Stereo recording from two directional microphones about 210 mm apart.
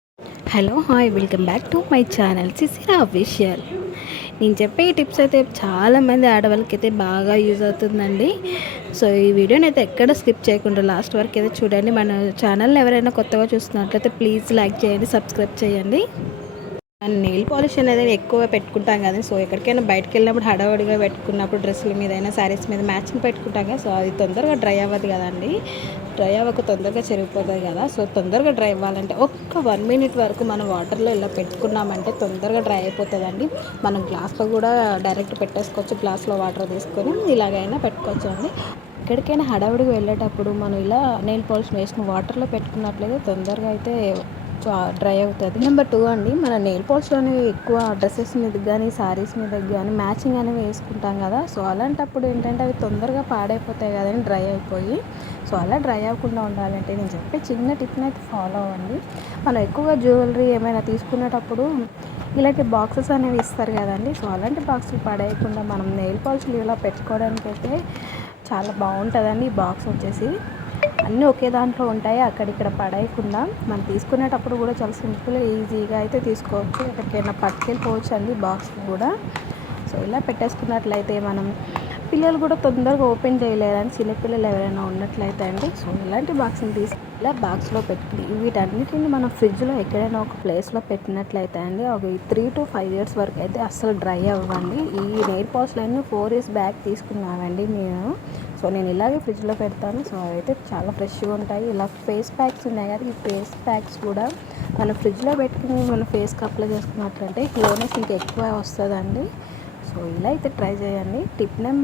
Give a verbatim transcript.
Hello hi welcome back to my channel సిసిరా official. నేను చెప్పే ఈ టిప్స్ అయితే చాలామంది ఆడవాళ్ళకి అయితే బాగా యూజ్ అవుతుందండి. సో ఈ వీడియోని అయితే ఎక్కడ స్కిప్ చేయకుండా లాస్ట్ వరకు అయితే చూడండి. మన ఛానల్ని ఎవరైనా కొత్తగా చూస్తున్నట్లయితే ప్లీజ్ లైక్ చేయండి, సబ్స్క్రైబ్ చేయండి. నెయిల్ పాలిష్ అనేది ఎక్కువ పెట్టుకుంటాం కదా, సో ఎక్కడికైనా బయటకు వెళ్ళినప్పుడు హడావడిగా పెట్టుకున్నప్పుడు డ్రెస్సుల మీద అయినా శారీస్ మీద మ్యాచింగ్ పెట్టుకుంటాం కదా, సో అది తొందరగా డ్రై అవ్వదు కదండి. డ్రై అవ్వక తొందరగా చెరిగిపోతుంది కదా. సో తొందరగా డ్రై అవ్వాలంటే ఒక్క వన్ మినిట్ వరకు మనం వాటర్లో ఇలా పెట్టుకున్నామంటే తొందరగా డ్రై అయిపోతుందండి. మనం గ్లాస్లో కూడా డైరెక్ట్ పెట్టేసుకోవచ్చు, గ్లాస్లో వాటర్ తీసుకొని ఇలాగైనా పెట్టుకోవచ్చు అండి. ఎక్కడికైనా హడావుడిగా వెళ్ళేటప్పుడు మనం ఇలా నెయిల్ పాలిష్ వేసుకుని వాటర్లో పెట్టుకున్నట్లయితే తొందరగా అయితే డ్రై అవుతుంది. నెంబర్ టూ అండి, మన నెయిల్ పాలిష్లోనే ఎక్కువ డ్రెస్సెస్ మీద కానీ శారీస్ మీద కానీ మ్యాచింగ్ అనేవి వేసుకుంటాం కదా, సో అలాంటప్పుడు ఏంటంటే అవి తొందరగా పాడైపోతాయి కదండి డ్రై అయిపోయి. సో అలా డ్రై అవ్వకుండా ఉండాలంటే నేను చెప్పే చిన్న టిప్ని అయితే ఫాలో అవ్వండి. మనం ఎక్కువగా జ్యువెలరీ ఏమైనా తీసుకునేటప్పుడు ఇలాంటి బాక్సెస్ అనేవి ఇస్తారు కదండి, సో అలాంటి బాక్సులు పడేయకుండా మనం నెయిల్ పాలిష్లు ఇలా పెట్టుకోవడానికి అయితే చాలా బాగుంటుందండి. ఈ బాక్స్ వచ్చేసి అన్నీ ఒకే దాంట్లో ఉంటాయి, అక్కడిక్కడ పడేయకుండా మనం తీసుకునేటప్పుడు కూడా చాలా సింపుల్ ఈజీగా అయితే తీసుకోవచ్చు, ఎక్కడికైనా పట్టుకెళ్ళిపోవచ్చు అండి బాక్స్ కూడా. సో ఇలా పెట్టేసుకున్నట్లయితే మనం పిల్లలు కూడా తొందరగా ఓపెన్ చేయలేదని చిన్నపిల్లలు ఎవరైనా ఉన్నట్లయితే అండి, సో ఇలాంటి బాక్స్ని తీసి ఇలా బాక్స్లో పెట్టుకుని వీటన్నిటిని మనం ఫ్రిడ్జ్లో ఎక్కడైనా ఒక ప్లేస్లో పెట్టినట్లయితే అండి ఒక త్రీ టు ఫైవ్ ఇయర్స్ వరకు అయితే అస్సలు డ్రై అవ్వండి. ఈ నెయిల్ పాలిష్లు అన్నీ ఫోర్ ఇయర్స్ బ్యాక్ తీసుకున్నామండి నేను. సో నేను ఇలాగే ఫ్రిడ్జ్లో పెడతాను, సో అయితే చాలా ఫ్రెష్గా ఉంటాయి. ఇలా ఫేస్ ప్యాక్స్ ఉన్నాయి కదా, ఈ ఫేస్ ప్యాక్స్ కూడా మనం ఫ్రిడ్జ్లో పెట్టుకుని మన ఫేస్కి అప్లై చేసుకున్నట్లయితే గ్లోనెస్ ఇంకా ఎక్కువ వస్తుందండి. సో ఇలా అయితే ట్రై చేయండి. Tip number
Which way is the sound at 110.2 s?
15° left (ahead or behind).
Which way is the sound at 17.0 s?
30° left (ahead or behind).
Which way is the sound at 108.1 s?
15° left (ahead or behind).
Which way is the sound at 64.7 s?
10° left (ahead or behind).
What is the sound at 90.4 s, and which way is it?
Speech, 15° left (ahead or behind).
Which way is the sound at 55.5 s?
15° left (ahead or behind).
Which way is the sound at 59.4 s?
15° left (ahead or behind).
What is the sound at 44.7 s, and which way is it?
A woman's voice, 30° left (ahead or behind).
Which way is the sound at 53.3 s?
20° left (ahead or behind).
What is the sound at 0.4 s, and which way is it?
A woman's voice, 45° left (ahead or behind).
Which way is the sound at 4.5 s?
45° left (ahead or behind).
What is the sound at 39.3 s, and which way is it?
Speech, 30° left (ahead or behind).